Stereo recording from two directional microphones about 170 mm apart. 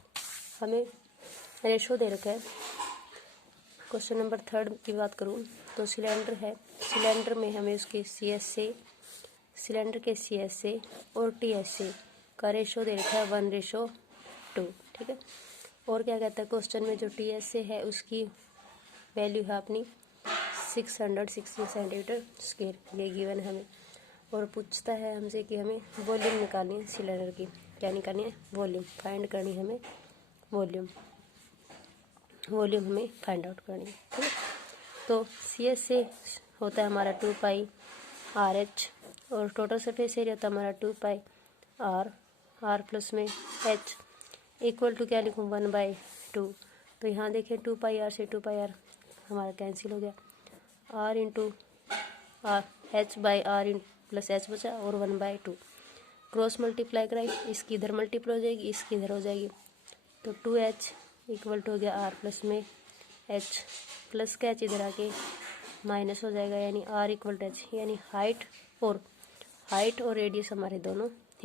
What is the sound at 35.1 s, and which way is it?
A woman's voice, 10° right (ahead or behind).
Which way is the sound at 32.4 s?
10° right (ahead or behind).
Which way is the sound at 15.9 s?
15° right (ahead or behind).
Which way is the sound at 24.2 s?
15° right (ahead or behind).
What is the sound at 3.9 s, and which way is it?
A woman's voice, 15° right (ahead or behind).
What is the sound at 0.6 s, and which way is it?
A woman's voice, 15° right (ahead or behind).